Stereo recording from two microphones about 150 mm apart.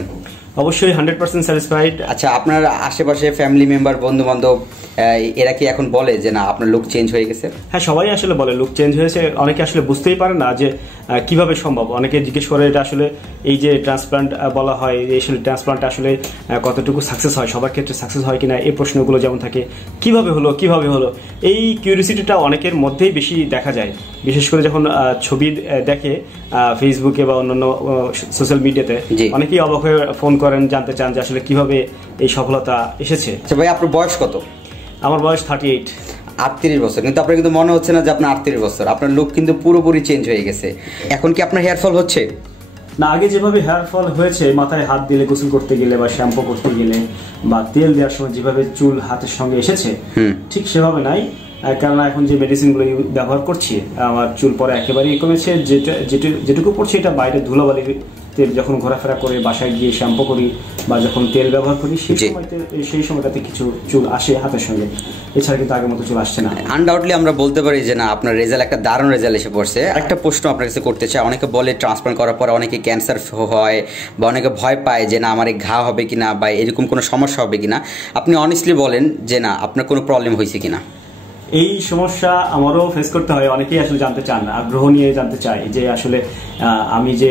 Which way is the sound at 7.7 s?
20° left (ahead or behind).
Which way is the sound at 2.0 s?
5° right (ahead or behind).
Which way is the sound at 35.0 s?
20° left (ahead or behind).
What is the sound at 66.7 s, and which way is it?
A man's voice, 5° right (ahead or behind).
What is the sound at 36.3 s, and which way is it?
A man's voice, 5° right (ahead or behind).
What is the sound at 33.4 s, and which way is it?
Speech, 5° right (ahead or behind).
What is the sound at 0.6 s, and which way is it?
Speech, 20° left (ahead or behind).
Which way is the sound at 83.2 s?
15° left (ahead or behind).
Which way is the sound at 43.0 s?
30° left (ahead or behind).